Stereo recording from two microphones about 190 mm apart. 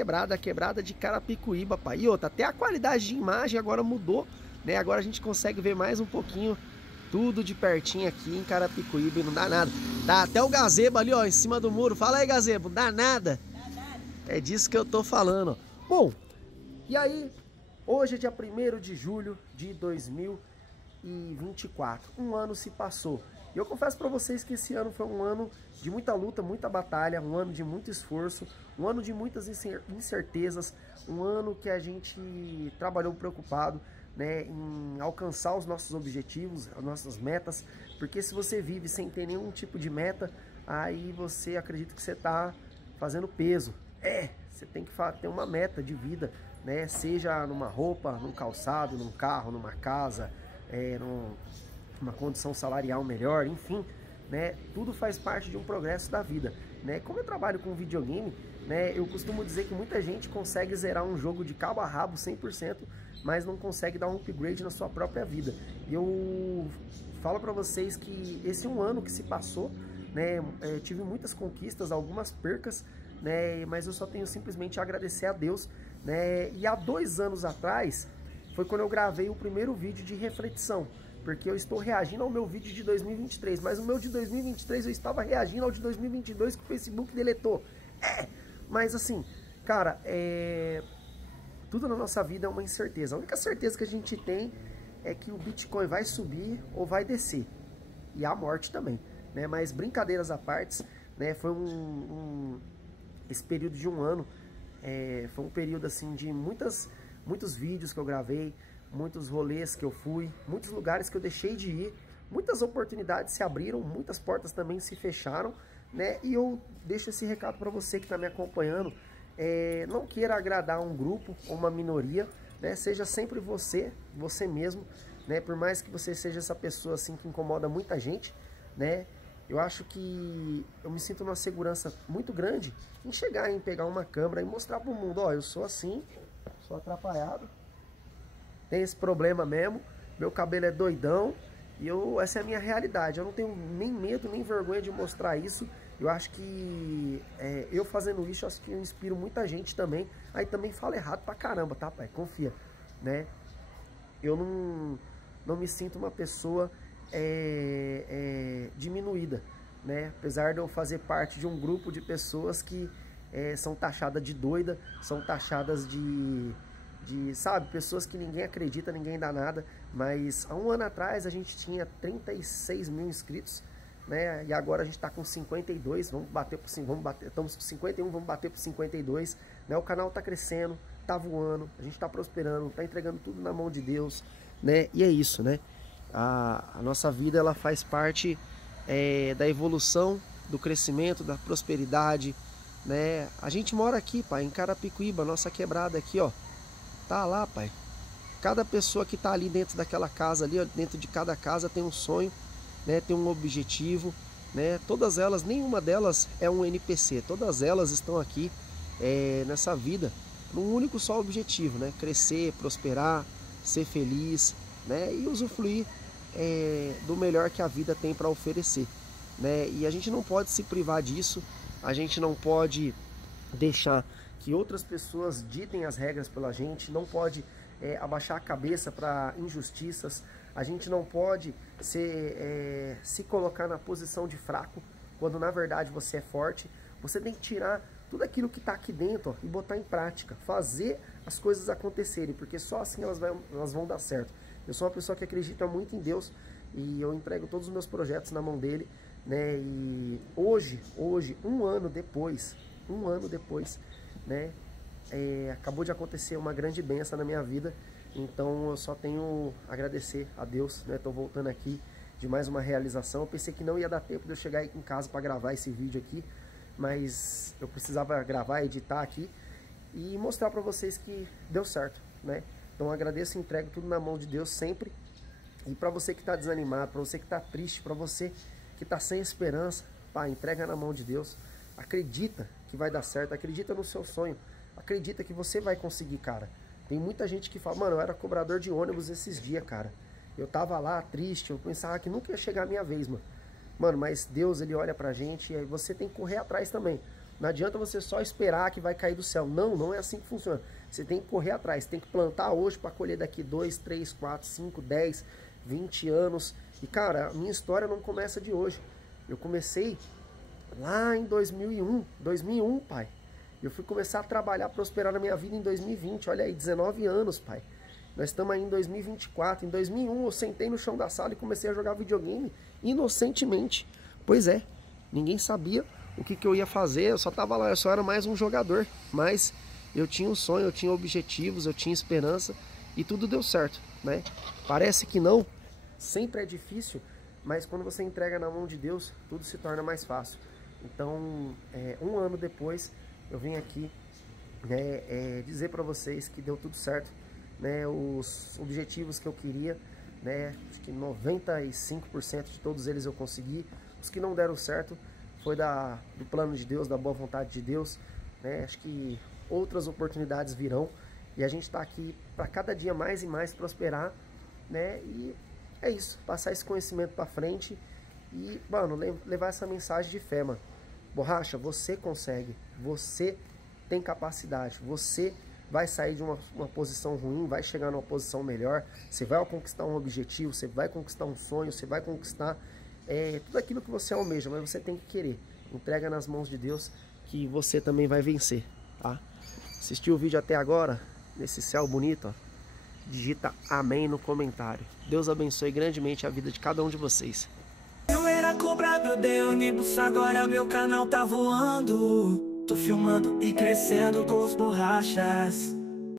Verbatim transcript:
Quebrada, quebrada de Carapicuíba, pai. E outra, até a qualidade de imagem agora mudou, né? Agora a gente consegue ver mais um pouquinho tudo de pertinho aqui em Carapicuíba e não dá nada. Tá até o gazebo ali, ó, em cima do muro. Fala aí, gazebo, não dá nada. Dá nada. É disso que eu tô falando, ó. Bom, e aí, hoje é dia primeiro de julho de dois mil e vinte e quatro. Um ano se passou. E eu confesso pra vocês que esse ano foi um ano de muita luta, muita batalha, um ano de muito esforço, um ano de muitas incertezas, um ano que a gente trabalhou preocupado, né, em alcançar os nossos objetivos, as nossas metas, porque se você vive sem ter nenhum tipo de meta, aí você acredita que você está fazendo peso. É, você tem que ter uma meta de vida, né, seja numa roupa, num calçado, num carro, numa casa, é, num... uma condição salarial melhor, enfim, né? Tudo faz parte de um progresso da vida, né? Como eu trabalho com videogame, né? Eu costumo dizer que muita gente consegue zerar um jogo de cabo a rabo cem por cento, mas não consegue dar um upgrade na sua própria vida. E eu falo para vocês que esse um ano que se passou, né? Eu tive muitas conquistas, algumas percas, né? Mas eu só tenho simplesmente a agradecer a Deus, né? E há dois anos atrás foi quando eu gravei o primeiro vídeo de reflexão, porque eu estou reagindo ao meu vídeo de dois mil e vinte e três, mas o meu de dois mil e vinte e três eu estava reagindo ao de dois mil e vinte e dois que o Facebook deletou. É, mas assim, cara, é... tudo na nossa vida é uma incerteza. A única certeza que a gente tem é que o Bitcoin vai subir ou vai descer, e a morte também, né? Mas brincadeiras à parte, né? Foi um, um... esse período de um ano, é... foi um período assim de muitas, muitos vídeos que eu gravei, muitos rolês que eu fui, muitos lugares que eu deixei de ir, muitas oportunidades se abriram, muitas portas também se fecharam, né? E eu deixo esse recado para você que está me acompanhando, é, não queira agradar um grupo ou uma minoria, né? Seja sempre você, você mesmo, né? Por mais que você seja essa pessoa assim que incomoda muita gente, né? Eu acho que eu me sinto numa segurança muito grande em chegar, em pegar uma câmera e mostrar para o mundo, ó, eu sou assim, sou atrapalhado, tem esse problema mesmo, meu cabelo é doidão, e eu, essa é a minha realidade. Eu não tenho nem medo, nem vergonha de mostrar isso. Eu acho que é, eu fazendo isso, eu acho que eu inspiro muita gente também. Aí também falo errado pra caramba, tá, pai? Confia, né? Eu não, não me sinto uma pessoa é, é, diminuída, né? Apesar de eu fazer parte de um grupo de pessoas que é, são taxadas de doida, são taxadas de... de, sabe, pessoas que ninguém acredita, ninguém dá nada, mas há um ano atrás a gente tinha trinta e seis mil inscritos, né, e agora a gente tá com cinquenta e dois, vamos bater por vamos bater, estamos com cinquenta e um, vamos bater por cinquenta e dois, né, o canal tá crescendo, tá voando, a gente tá prosperando, tá entregando tudo na mão de Deus, né, e é isso, né, a, a nossa vida, ela faz parte é, da evolução, do crescimento, da prosperidade, né, a gente mora aqui, pai, em Carapicuíba, nossa quebrada aqui, ó, tá lá, pai. Cada pessoa que tá ali dentro daquela casa ali, ó, dentro de cada casa tem um sonho, né? Tem um objetivo. né? Todas elas, nenhuma delas é um N P C, todas elas estão aqui é, nessa vida, num único só objetivo, né? Crescer, prosperar, ser feliz, né? E usufruir é, do melhor que a vida tem para oferecer, né? E a gente não pode se privar disso, a gente não pode deixar que outras pessoas ditem as regras pela gente, não pode é, abaixar a cabeça para injustiças, a gente não pode ser, é, se colocar na posição de fraco, quando na verdade você é forte. Você tem que tirar tudo aquilo que está aqui dentro, ó, e botar em prática, fazer as coisas acontecerem, porque só assim elas, vai, elas vão dar certo. Eu sou uma pessoa que acredita muito em Deus e eu entrego todos os meus projetos na mão dele, né? E hoje, hoje, um ano depois, um ano depois, né, é, acabou de acontecer uma grande bênção na minha vida. Então eu só tenho a agradecer a Deus, né? Tô voltando aqui de mais uma realização. Eu pensei que não ia dar tempo de eu chegar em casa para gravar esse vídeo aqui, mas eu precisava gravar, editar aqui e mostrar para vocês que deu certo, né? Então eu agradeço e entrego tudo na mão de Deus sempre. E para você que está desanimado, para você que está triste, para você que está sem esperança, pá, entrega na mão de Deus. Acredita que vai dar certo, acredita no seu sonho, acredita que você vai conseguir, cara. Tem muita gente que fala, mano, eu era cobrador de ônibus esses dias, cara. Eu tava lá triste, eu pensava que nunca ia chegar a minha vez, mano. Mano, mas Deus, ele olha pra gente e aí você tem que correr atrás também. Não adianta você só esperar que vai cair do céu. Não, não é assim que funciona. Você tem que correr atrás, tem que plantar hoje para colher daqui dois, três, quatro, cinco, dez, vinte anos. E cara, a minha história não começa de hoje. Eu comecei lá em dois mil e um, dois mil e um, pai. Eu fui começar a trabalhar, prosperar na minha vida em dois mil e vinte. Olha aí, dezenove anos, pai. Nós estamos aí em dois mil e vinte e quatro. Em dois mil e um eu sentei no chão da sala e comecei a jogar videogame inocentemente. Pois é, ninguém sabia o que, que eu ia fazer. Eu só tava lá, eu só era mais um jogador. Mas eu tinha um sonho, eu tinha objetivos, eu tinha esperança e tudo deu certo, né? Parece que não, sempre é difícil, mas quando você entrega na mão de Deus, tudo se torna mais fácil. Então, é, um ano depois, eu vim aqui, né, é, dizer para vocês que deu tudo certo, né, os objetivos que eu queria, né, acho que noventa e cinco por cento de todos eles eu consegui. Os que não deram certo foi da, do plano de Deus, da boa vontade de Deus, né, acho que outras oportunidades virão e a gente está aqui para cada dia mais e mais prosperar, né, e é isso, passar esse conhecimento para frente e, mano, levar essa mensagem de fé, mano. Borracha, você consegue, você tem capacidade, você vai sair de uma, uma posição ruim, vai chegar numa posição melhor, você vai conquistar um objetivo, você vai conquistar um sonho, você vai conquistar é, tudo aquilo que você almeja, mas você tem que querer. Entrega nas mãos de Deus que você também vai vencer, tá? Assistiu o vídeo até agora, nesse céu bonito, ó, digita amém no comentário. Deus abençoe grandemente a vida de cada um de vocês. Eu era cobrador de ônibus, agora meu canal tá voando. Tô filmando e crescendo com os borrachas.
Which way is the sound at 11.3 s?
20° left (ahead or behind).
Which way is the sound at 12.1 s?
Centre (ahead or behind).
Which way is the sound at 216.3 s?
Centre (ahead or behind).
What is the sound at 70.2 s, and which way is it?
Speech, 15° left (ahead or behind).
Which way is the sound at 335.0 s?
15° left (ahead or behind).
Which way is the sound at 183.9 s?
20° left (ahead or behind).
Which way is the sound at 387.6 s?
55° left (ahead or behind).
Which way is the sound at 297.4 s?
20° left (ahead or behind).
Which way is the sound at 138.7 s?
15° left (ahead or behind).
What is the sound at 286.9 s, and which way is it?
Speech, 20° left (ahead or behind).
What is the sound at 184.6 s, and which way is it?
Speech, 60° left (ahead or behind).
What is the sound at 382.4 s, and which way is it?
Speech, 20° left (ahead or behind).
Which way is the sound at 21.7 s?
5° left (ahead or behind).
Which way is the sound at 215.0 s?
Centre (ahead or behind).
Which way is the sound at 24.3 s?
10° left (ahead or behind).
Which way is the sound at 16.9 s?
25° left (ahead or behind).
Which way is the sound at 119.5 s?
15° left (ahead or behind).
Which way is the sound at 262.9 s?
15° left (ahead or behind).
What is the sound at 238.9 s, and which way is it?
Speech, 10° left (ahead or behind).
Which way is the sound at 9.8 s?
10° left (ahead or behind).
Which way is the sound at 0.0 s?
5° left (ahead or behind).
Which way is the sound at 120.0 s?
15° left (ahead or behind).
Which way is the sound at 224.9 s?
15° left (ahead or behind).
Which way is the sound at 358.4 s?
15° left (ahead or behind).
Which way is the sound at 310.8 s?
15° left (ahead or behind).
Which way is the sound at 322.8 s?
30° left (ahead or behind).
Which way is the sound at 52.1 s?
10° left (ahead or behind).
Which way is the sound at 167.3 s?
15° left (ahead or behind).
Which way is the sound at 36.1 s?
15° left (ahead or behind).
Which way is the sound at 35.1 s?
5° left (ahead or behind).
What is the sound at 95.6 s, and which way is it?
Speech, 15° left (ahead or behind).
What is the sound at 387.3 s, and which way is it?
Speech, 35° left (ahead or behind).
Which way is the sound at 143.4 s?
15° left (ahead or behind).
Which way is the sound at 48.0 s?
5° left (ahead or behind).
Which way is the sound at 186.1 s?
30° left (ahead or behind).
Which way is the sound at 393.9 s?
10° left (ahead or behind).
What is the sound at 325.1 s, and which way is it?
A man's voice, 30° left (ahead or behind).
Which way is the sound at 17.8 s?
5° left (ahead or behind).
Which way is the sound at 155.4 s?
15° left (ahead or behind).